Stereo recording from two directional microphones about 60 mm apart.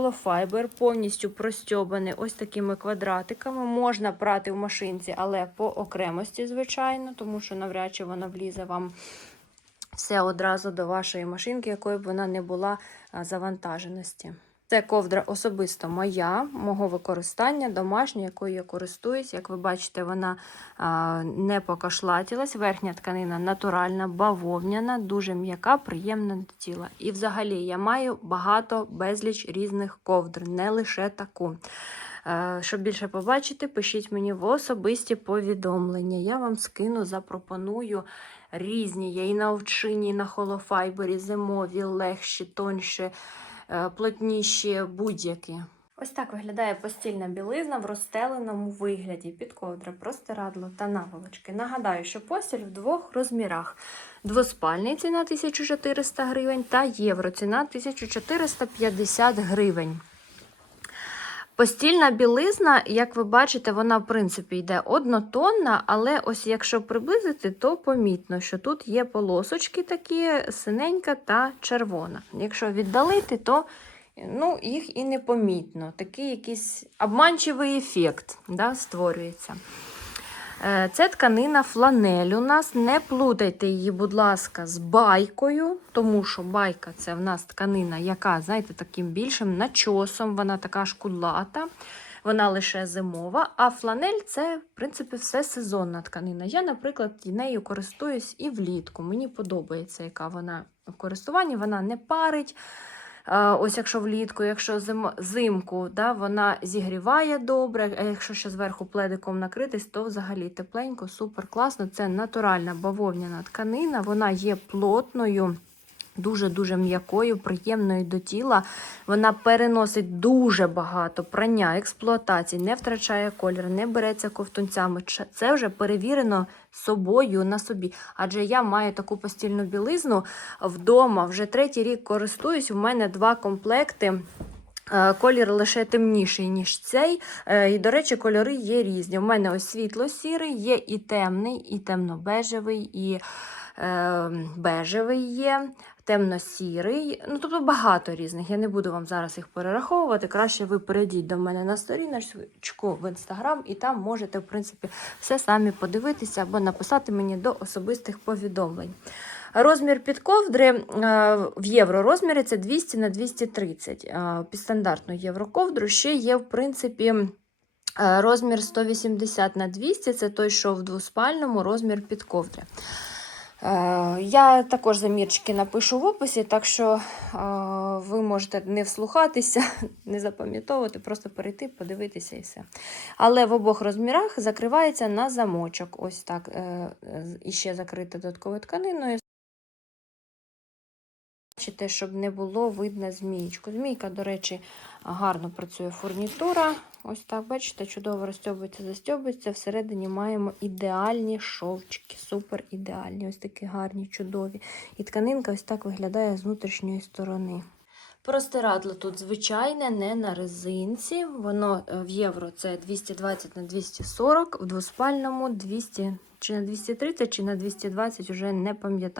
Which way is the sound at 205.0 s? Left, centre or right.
Left.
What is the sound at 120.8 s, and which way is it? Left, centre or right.
Speech, left.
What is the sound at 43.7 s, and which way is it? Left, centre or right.
Speech, left.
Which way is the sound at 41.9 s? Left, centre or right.
Left.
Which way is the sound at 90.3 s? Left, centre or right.
Left.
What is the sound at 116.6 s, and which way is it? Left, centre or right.
Speech, left.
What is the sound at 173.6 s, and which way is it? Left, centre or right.
Speech, left.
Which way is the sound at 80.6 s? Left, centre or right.
Left.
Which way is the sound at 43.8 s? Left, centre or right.
Left.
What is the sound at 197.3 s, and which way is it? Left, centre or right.
Speech, left.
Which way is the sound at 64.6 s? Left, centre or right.
Centre.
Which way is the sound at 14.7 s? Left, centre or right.
Left.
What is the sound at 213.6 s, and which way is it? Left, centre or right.
Speech, left.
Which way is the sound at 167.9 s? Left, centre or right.
Left.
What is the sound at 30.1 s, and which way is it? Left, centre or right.
Speech, left.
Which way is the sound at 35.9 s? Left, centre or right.
Right.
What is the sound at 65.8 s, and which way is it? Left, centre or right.
A woman's voice, centre.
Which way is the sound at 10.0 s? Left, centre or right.
Left.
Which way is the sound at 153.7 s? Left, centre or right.
Left.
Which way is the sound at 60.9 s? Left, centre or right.
Left.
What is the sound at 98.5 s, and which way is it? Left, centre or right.
Speech, left.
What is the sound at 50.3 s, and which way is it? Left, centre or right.
A woman's voice, left.